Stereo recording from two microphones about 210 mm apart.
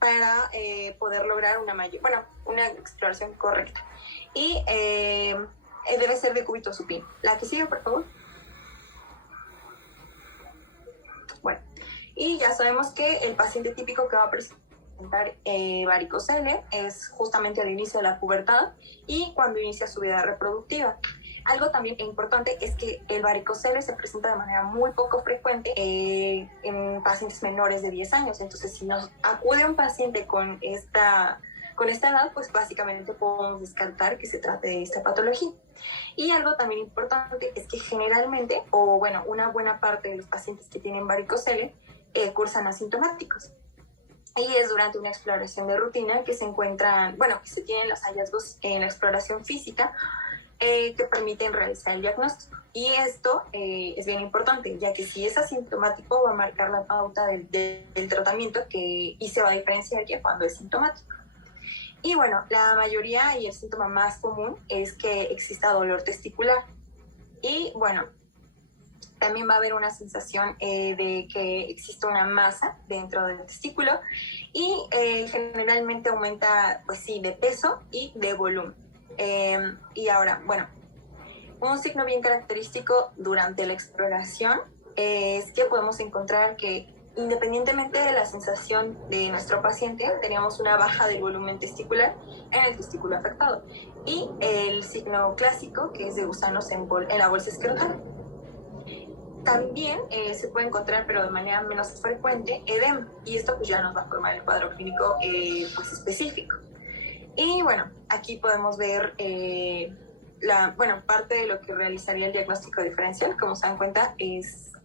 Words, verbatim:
para eh, poder lograr una mayor, bueno, una exploración correcta. Y eh, debe ser de cúbito supino. La que sigue, por favor. Bueno, y ya sabemos que el paciente típico que va a presentar eh, varicocele es justamente al inicio de la pubertad y cuando inicia su vida reproductiva. Algo también importante es que el varicocele se presenta de manera muy poco frecuente eh, en pacientes menores de diez años. Entonces, si nos acude un paciente con esta, con esta edad, pues básicamente podemos descartar que se trate de esta patología. Y algo también importante es que generalmente, o bueno, una buena parte de los pacientes que tienen varicocele eh, cursan asintomáticos. Y es durante una exploración de rutina que se encuentran, bueno, que se tienen los hallazgos en la exploración física eh, que permiten realizar el diagnóstico. Y esto eh, es bien importante, ya que si es asintomático va a marcar la pauta del, del tratamiento que, y se va a diferenciar ya cuando es sintomático. Y bueno, la mayoría y el síntoma más común es que exista dolor testicular. Y bueno, también va a haber una sensación eh, de que existe una masa dentro del testículo y eh, generalmente aumenta, pues sí, de peso y de volumen. Eh, y ahora, bueno, un signo bien característico durante la exploración eh, es que podemos encontrar que independientemente de la sensación de nuestro paciente, teníamos una baja del volumen testicular en el testículo afectado. Y el signo clásico, que es de gusanos en, bol- en la bolsa escrotal. También eh, se puede encontrar, pero de manera menos frecuente, edema. Y esto pues ya nos va a formar el cuadro clínico eh, pues, específico. Y bueno, aquí podemos ver eh, la, bueno, parte de lo que realizaría el diagnóstico diferencial. Como se dan cuenta, es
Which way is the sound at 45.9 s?
20° left (ahead or behind).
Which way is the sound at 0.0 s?
25° left (ahead or behind).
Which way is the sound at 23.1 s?
25° left (ahead or behind).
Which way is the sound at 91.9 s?
25° left (ahead or behind).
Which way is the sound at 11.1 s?
25° left (ahead or behind).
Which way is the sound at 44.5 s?
25° left (ahead or behind).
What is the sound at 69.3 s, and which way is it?
A woman's voice, 25° left (ahead or behind).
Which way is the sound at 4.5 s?
25° left (ahead or behind).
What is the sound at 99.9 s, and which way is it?
A woman's voice, 25° left (ahead or behind).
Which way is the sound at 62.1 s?
25° left (ahead or behind).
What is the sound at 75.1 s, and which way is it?
A woman's voice, 25° left (ahead or behind).